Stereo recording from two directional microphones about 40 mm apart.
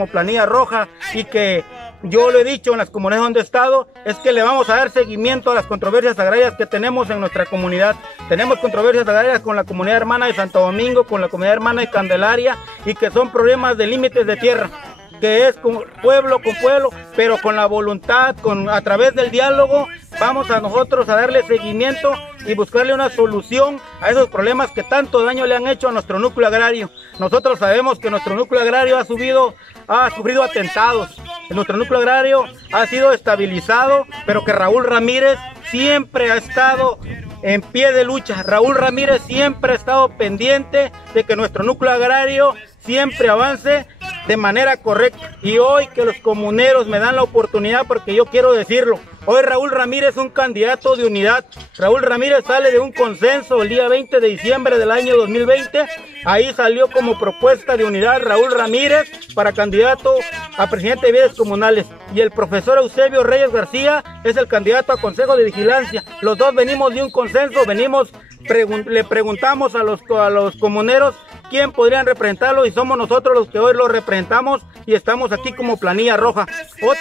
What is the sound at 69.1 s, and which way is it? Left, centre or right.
Speech, right.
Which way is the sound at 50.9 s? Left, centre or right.
Right.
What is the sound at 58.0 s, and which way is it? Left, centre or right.
Speech, right.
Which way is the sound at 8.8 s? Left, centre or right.
Right.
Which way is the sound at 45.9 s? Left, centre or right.
Right.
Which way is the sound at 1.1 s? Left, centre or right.
Right.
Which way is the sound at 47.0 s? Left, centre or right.
Right.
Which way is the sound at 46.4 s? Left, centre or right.
Right.